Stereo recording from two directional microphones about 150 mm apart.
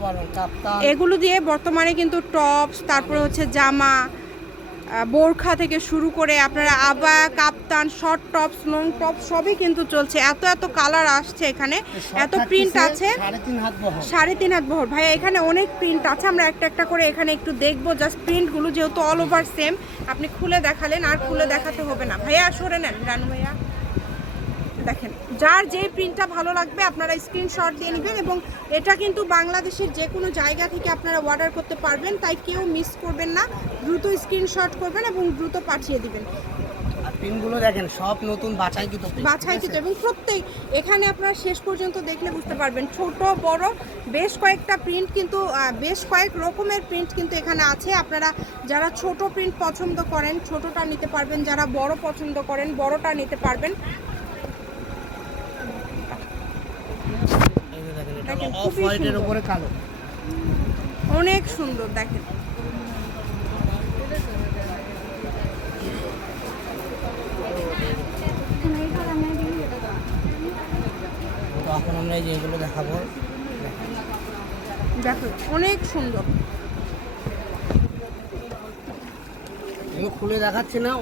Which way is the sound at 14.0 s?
5° left (ahead or behind).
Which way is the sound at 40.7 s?
30° right (ahead or behind).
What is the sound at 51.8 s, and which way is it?
Speech, 10° right (ahead or behind).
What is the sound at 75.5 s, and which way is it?
Speech, 25° right (ahead or behind).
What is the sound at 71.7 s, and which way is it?
Speech, 30° right (ahead or behind).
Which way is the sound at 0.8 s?
10° left (ahead or behind).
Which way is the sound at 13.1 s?
65° left (ahead or behind).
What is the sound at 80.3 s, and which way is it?
Speech, 20° right (ahead or behind).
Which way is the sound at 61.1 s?
15° right (ahead or behind).